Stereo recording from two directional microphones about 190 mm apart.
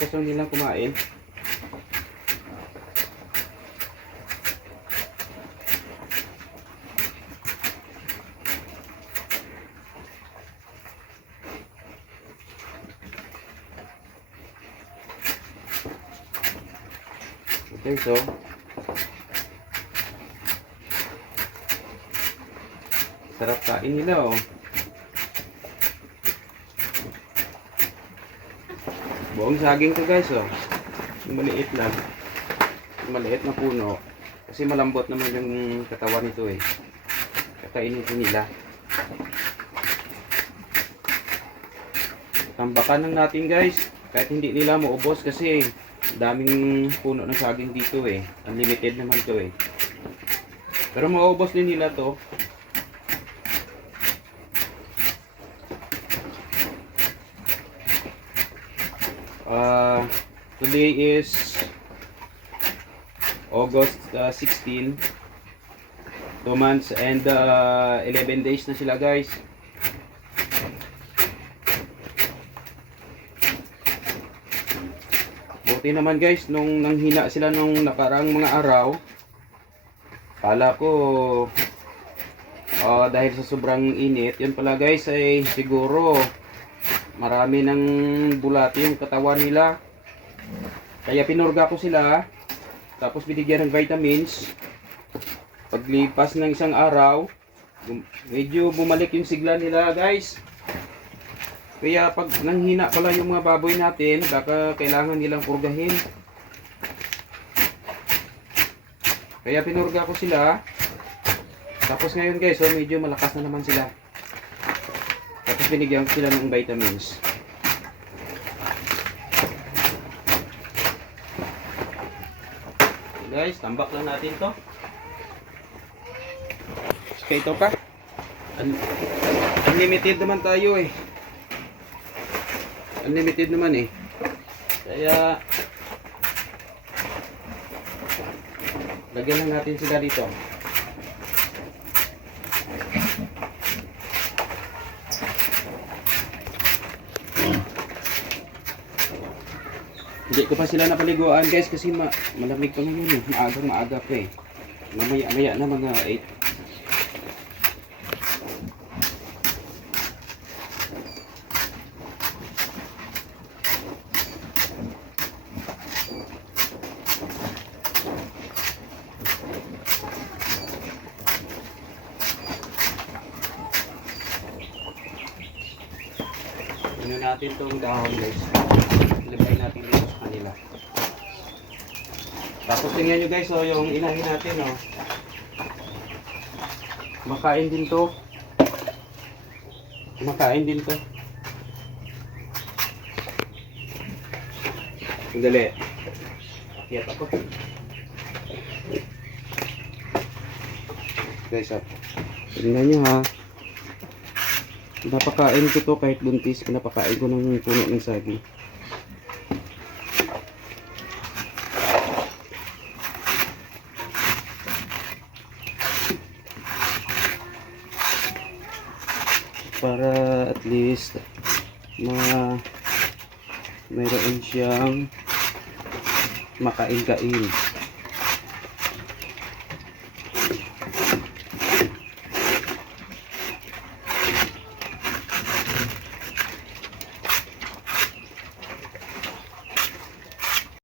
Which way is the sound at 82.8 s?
35° right (ahead or behind).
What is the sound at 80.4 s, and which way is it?
Speech, 25° right (ahead or behind).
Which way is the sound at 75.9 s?
30° right (ahead or behind).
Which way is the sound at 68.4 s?
30° right (ahead or behind).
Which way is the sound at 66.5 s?
40° right (ahead or behind).